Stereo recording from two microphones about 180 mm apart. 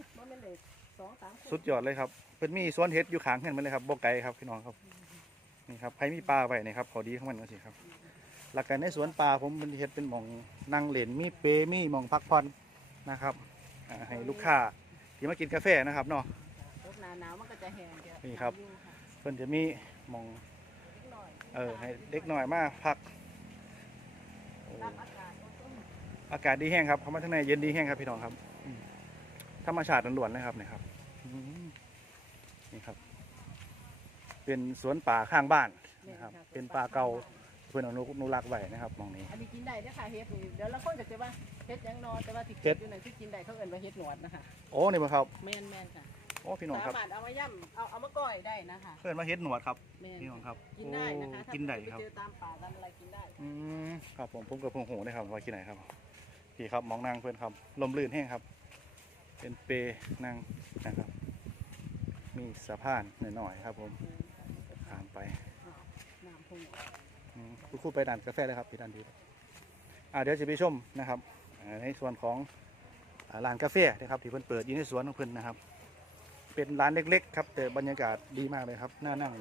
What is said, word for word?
สุดยอดเลยครับเป็นมีสวนเห็ดอยู่ข้างเห็นมันเลยครับบ่ไกลครับพี่น้องครับนี่ครับใครมีปลาไว้นี่ครับพอดีของมันก็สิครับหลักการในสวนปลาผมเป็นเห็ดเป็นหม่องนั่งเล่นมีเปมีหม่องพักผ่อนนะครับให้ลูกค้าที่มากินกาแฟนะครับเนาะหนาวมันก็จะแห้งนี่ครับเพิ่นจะมีหม่องเออให้เล็กหน่อยมาพักอากาศดีแห้งครับเข้ามาข้างในเย็นดีแห้งครับพี่น้องครับธรรมชาติล้วนๆนะครับนี่ครับนี่ครับเป็นสวนป่าข้างบ้านนะครับเป็นป่าเก่าเพื่อนอนุรักษ์ไว้นะครับมองนี้อันนี้กินได้เนี่ยค่ะเห็ดนี่เดี๋ยวเราคนจะว่าเห็ดยังนอนแต่ว่าที่เกิดอยู่ไหนที่กินได้เขาเอิ้นว่าเห็ดหนวดนะคะโอ้นี่ป่ะครับแมนแมนค่ะโอ้พี่น้องครับสามารถเอามาย่ำเอาเอามาก้อยได้นะคะเอิ้นว่าเห็ดหนวดครับพี่น้องครับกินได้นะคะกินได้ครับเจอตามป่าตามอะไรกินได้อืมครับผมผมกับพงหูนะครับว่ากินไหนครับพี่ครับมองนางเพื่อนครับลมลื่นแห้งครับเป็นเปนางนะครับมีสะพานหน่อยๆครับผมข้ามไปคุณครูไปด่านกาแฟเลยครับพี่ด่านดีอ่าเดี๋ยวจะไปชมนะครับในส่วนของร้านกาแฟนะครับที่เพิ่นเปิดอยู่ในสวนของเพิ่นนะครับเป็นร้านเล็กๆครับแต่บรรยากาศดีมากเลยครับน่านั่ง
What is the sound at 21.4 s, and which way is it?
Speech, 5° right (ahead or behind).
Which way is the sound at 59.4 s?
5° right (ahead or behind).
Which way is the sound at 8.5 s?
15° right (ahead or behind).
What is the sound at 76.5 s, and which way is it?
A man's voice, 15° right (ahead or behind).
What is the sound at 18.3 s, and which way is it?
Speech, 5° right (ahead or behind).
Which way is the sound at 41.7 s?
5° left (ahead or behind).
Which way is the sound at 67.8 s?
20° right (ahead or behind).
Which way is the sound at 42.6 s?
30° right (ahead or behind).